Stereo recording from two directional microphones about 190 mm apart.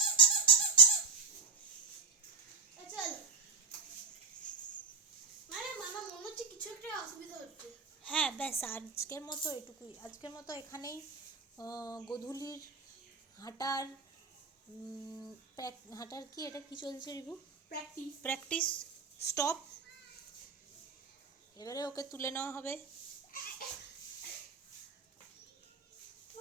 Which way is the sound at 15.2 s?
20° left (ahead or behind).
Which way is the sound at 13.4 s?
20° left (ahead or behind).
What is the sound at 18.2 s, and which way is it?
Speech, 5° left (ahead or behind).